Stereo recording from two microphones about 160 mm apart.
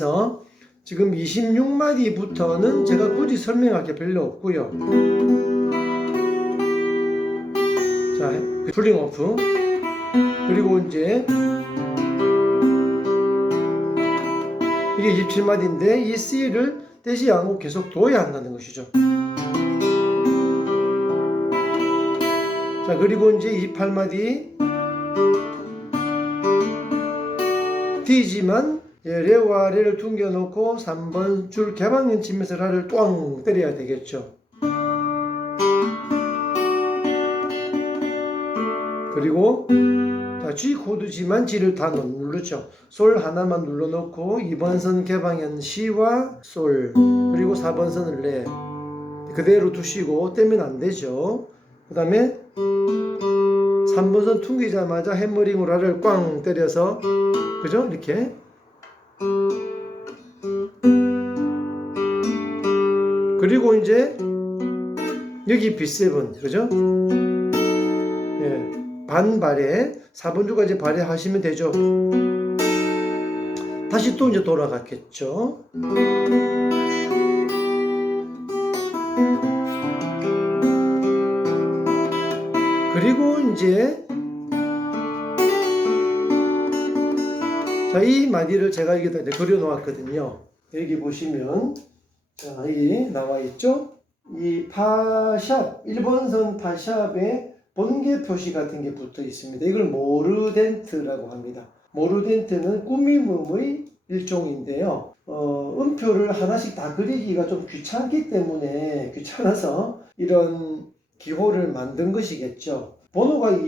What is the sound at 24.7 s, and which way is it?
Music, 40° left (ahead or behind).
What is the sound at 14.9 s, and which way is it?
Speech, 5° left (ahead or behind).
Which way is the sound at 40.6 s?
5° left (ahead or behind).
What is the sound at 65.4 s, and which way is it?
Speech, centre (ahead or behind).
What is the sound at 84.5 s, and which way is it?
Music, 20° left (ahead or behind).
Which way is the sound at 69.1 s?
Centre (ahead or behind).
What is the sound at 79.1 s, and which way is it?
Music, 15° left (ahead or behind).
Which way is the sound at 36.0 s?
45° left (ahead or behind).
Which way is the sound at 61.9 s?
15° left (ahead or behind).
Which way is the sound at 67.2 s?
35° left (ahead or behind).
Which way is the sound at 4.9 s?
25° left (ahead or behind).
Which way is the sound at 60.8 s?
15° left (ahead or behind).